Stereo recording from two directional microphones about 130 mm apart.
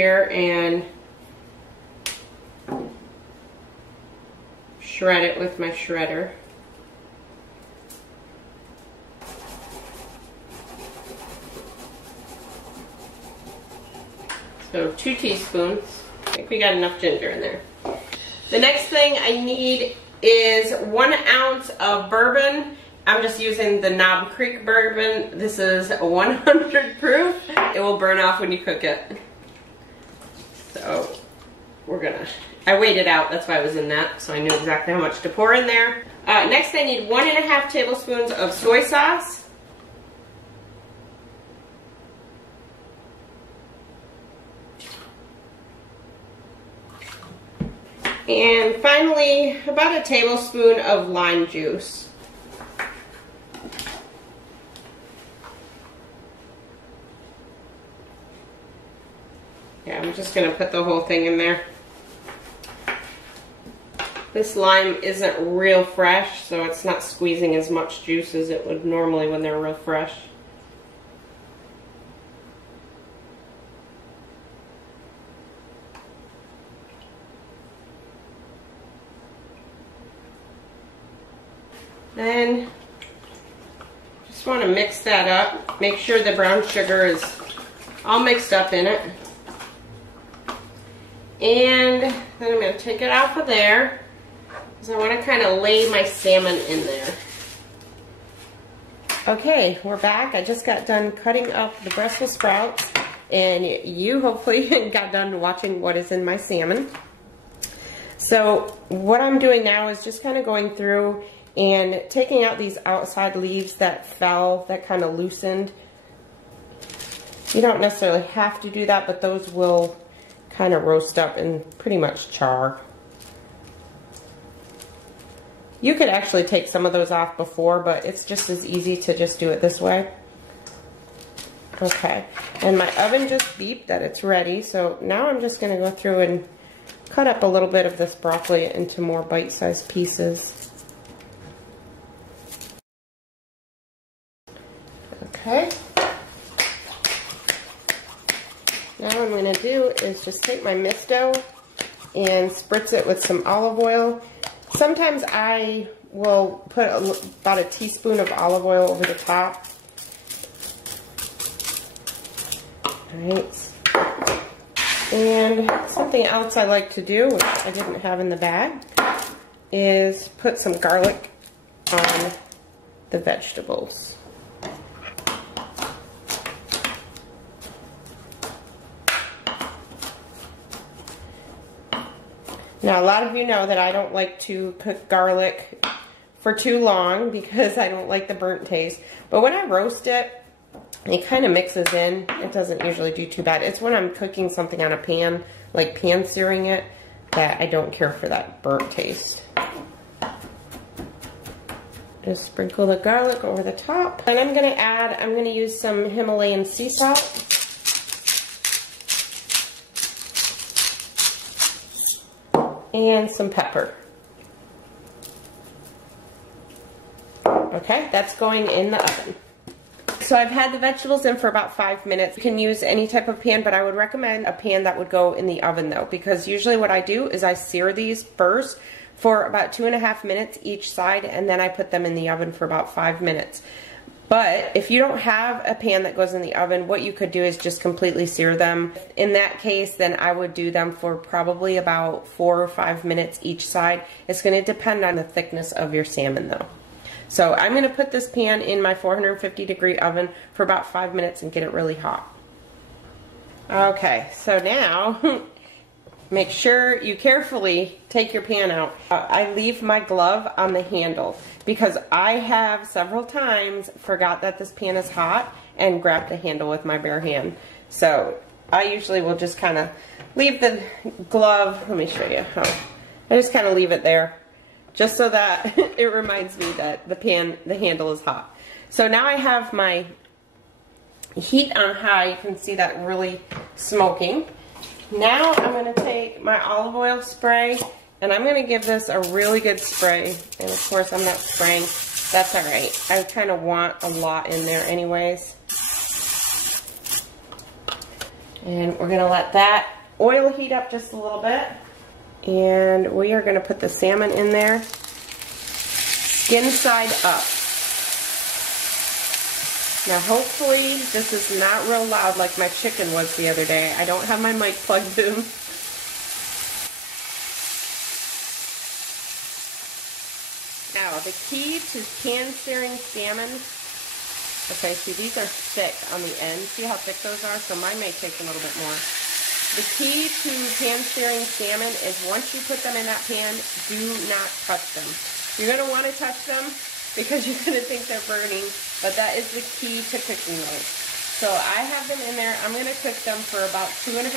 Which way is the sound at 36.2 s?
10° left (ahead or behind).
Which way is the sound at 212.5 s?
15° left (ahead or behind).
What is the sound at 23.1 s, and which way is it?
A woman's voice, 5° left (ahead or behind).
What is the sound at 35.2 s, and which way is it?
Speech, centre (ahead or behind).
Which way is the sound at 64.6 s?
5° left (ahead or behind).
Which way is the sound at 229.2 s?
25° right (ahead or behind).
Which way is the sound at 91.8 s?
10° left (ahead or behind).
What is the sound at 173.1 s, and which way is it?
Speech, 20° left (ahead or behind).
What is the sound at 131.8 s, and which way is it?
Speech, 15° left (ahead or behind).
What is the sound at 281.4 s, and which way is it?
Speech, 15° right (ahead or behind).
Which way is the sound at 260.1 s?
20° right (ahead or behind).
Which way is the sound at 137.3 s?
15° left (ahead or behind).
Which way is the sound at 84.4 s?
10° left (ahead or behind).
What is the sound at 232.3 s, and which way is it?
Speech, 30° right (ahead or behind).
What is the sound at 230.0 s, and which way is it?
A woman's voice, 20° right (ahead or behind).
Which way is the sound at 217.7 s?
20° left (ahead or behind).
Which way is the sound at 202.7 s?
20° left (ahead or behind).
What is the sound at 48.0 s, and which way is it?
Speech, 10° left (ahead or behind).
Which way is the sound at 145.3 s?
15° left (ahead or behind).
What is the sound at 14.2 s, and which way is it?
Speech, 10° left (ahead or behind).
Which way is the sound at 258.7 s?
30° right (ahead or behind).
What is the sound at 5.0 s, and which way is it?
Speech, 10° left (ahead or behind).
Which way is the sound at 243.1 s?
15° right (ahead or behind).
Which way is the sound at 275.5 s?
25° right (ahead or behind).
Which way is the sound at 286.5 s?
30° right (ahead or behind).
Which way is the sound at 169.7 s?
20° left (ahead or behind).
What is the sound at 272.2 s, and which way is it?
A woman's voice, 25° right (ahead or behind).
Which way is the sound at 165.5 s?
15° left (ahead or behind).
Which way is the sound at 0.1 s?
10° left (ahead or behind).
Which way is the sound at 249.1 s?
35° right (ahead or behind).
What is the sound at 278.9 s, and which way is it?
Speech, 20° right (ahead or behind).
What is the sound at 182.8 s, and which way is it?
Speech, 20° left (ahead or behind).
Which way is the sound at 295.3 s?
15° left (ahead or behind).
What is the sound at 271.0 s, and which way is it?
Speech, 35° right (ahead or behind).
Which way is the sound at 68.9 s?
5° left (ahead or behind).